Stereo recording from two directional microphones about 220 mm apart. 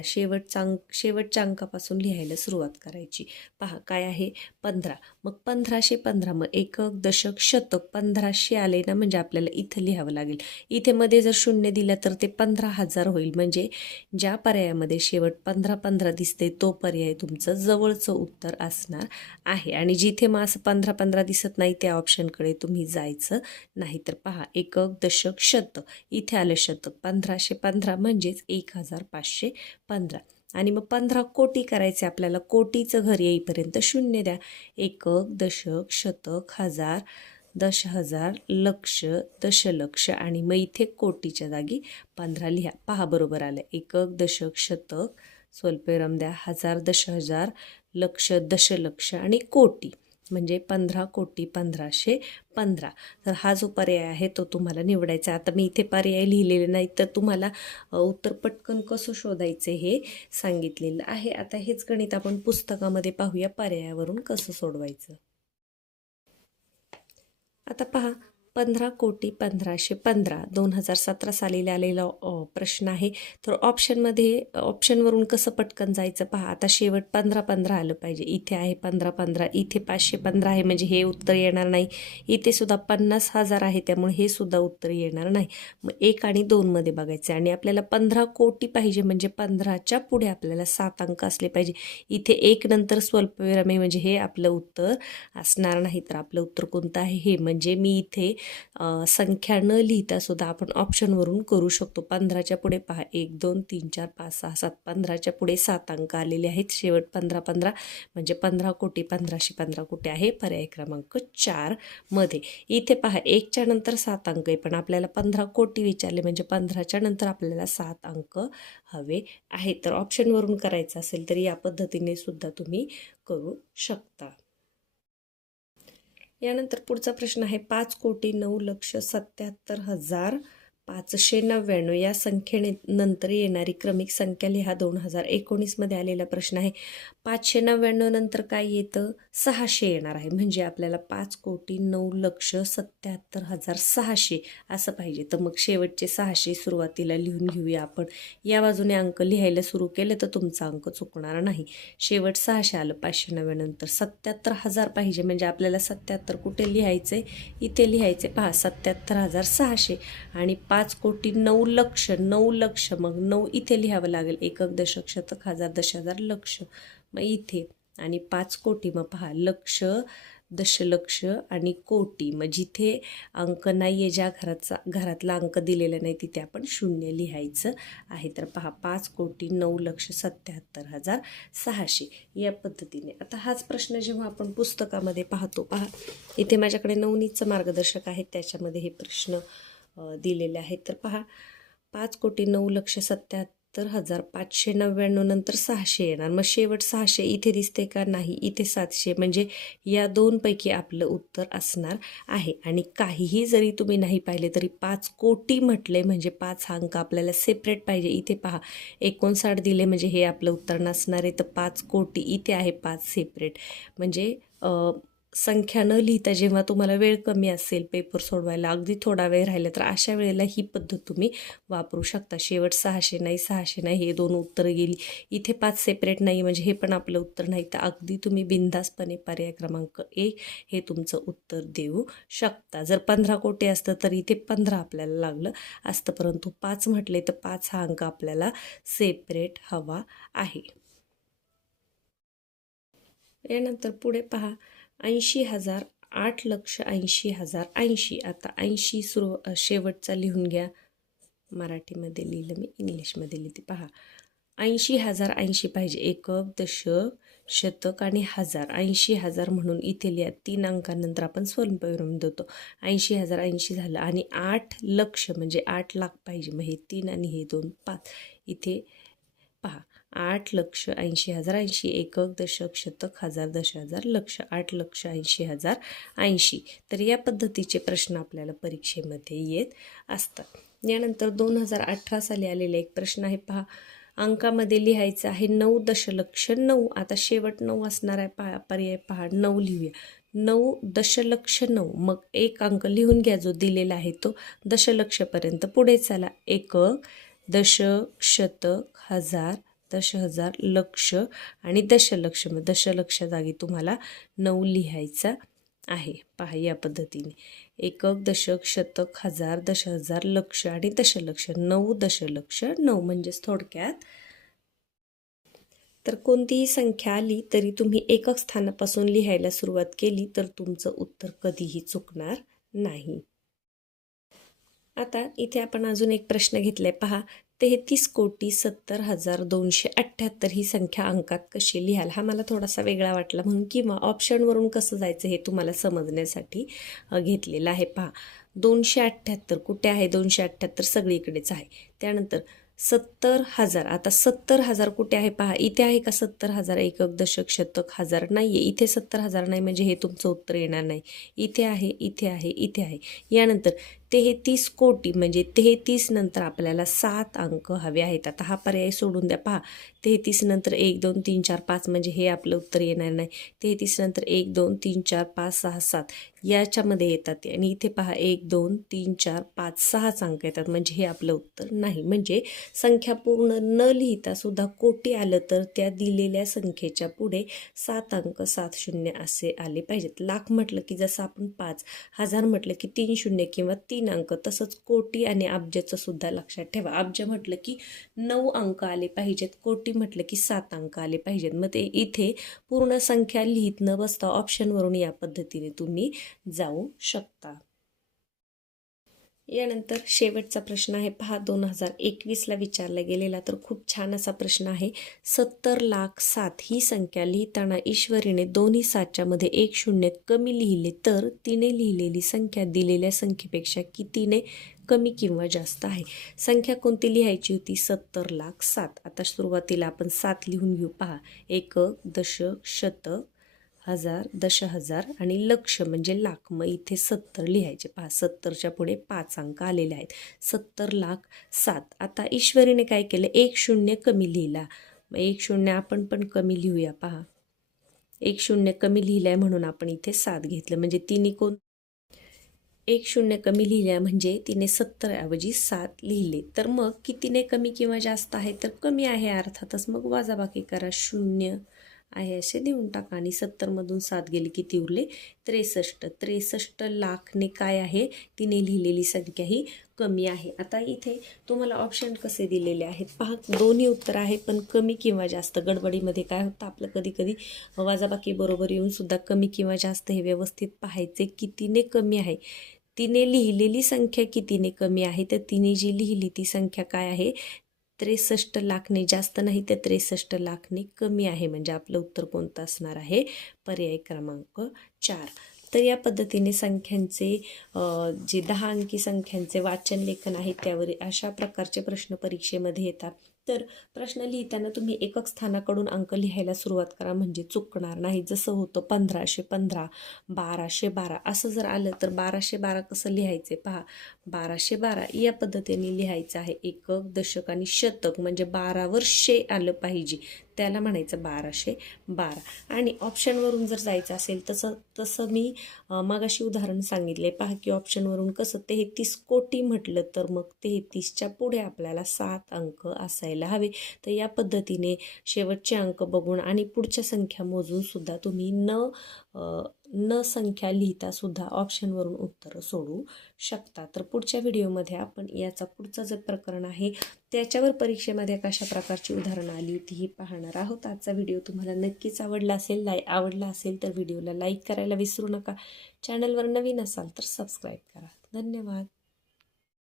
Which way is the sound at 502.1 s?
45° left (ahead or behind).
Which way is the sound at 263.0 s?
50° left (ahead or behind).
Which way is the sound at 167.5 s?
50° left (ahead or behind).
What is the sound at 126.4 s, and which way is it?
A woman's voice, 35° left (ahead or behind).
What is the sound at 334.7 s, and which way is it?
A woman's voice, 35° left (ahead or behind).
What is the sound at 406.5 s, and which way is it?
Speech, 45° left (ahead or behind).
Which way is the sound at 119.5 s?
35° left (ahead or behind).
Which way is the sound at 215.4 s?
45° left (ahead or behind).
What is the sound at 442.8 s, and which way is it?
Speech, 45° left (ahead or behind).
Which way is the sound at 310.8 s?
50° left (ahead or behind).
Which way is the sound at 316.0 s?
40° left (ahead or behind).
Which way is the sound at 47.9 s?
50° left (ahead or behind).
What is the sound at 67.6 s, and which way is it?
A woman's voice, 40° left (ahead or behind).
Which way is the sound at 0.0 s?
50° left (ahead or behind).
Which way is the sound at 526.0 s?
35° left (ahead or behind).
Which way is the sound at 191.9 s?
45° left (ahead or behind).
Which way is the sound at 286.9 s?
45° left (ahead or behind).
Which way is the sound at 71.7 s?
40° left (ahead or behind).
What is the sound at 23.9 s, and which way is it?
Speech, 50° left (ahead or behind).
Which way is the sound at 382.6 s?
35° left (ahead or behind).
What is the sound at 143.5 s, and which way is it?
Speech, 50° left (ahead or behind).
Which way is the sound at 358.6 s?
45° left (ahead or behind).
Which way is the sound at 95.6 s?
45° left (ahead or behind).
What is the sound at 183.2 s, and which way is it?
Speech, 50° left (ahead or behind).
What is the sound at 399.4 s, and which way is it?
Speech, 35° left (ahead or behind).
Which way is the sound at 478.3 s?
40° left (ahead or behind).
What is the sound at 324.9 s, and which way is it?
Speech, 30° left (ahead or behind).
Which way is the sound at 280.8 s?
40° left (ahead or behind).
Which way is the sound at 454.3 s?
50° left (ahead or behind).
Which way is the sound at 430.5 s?
50° left (ahead or behind).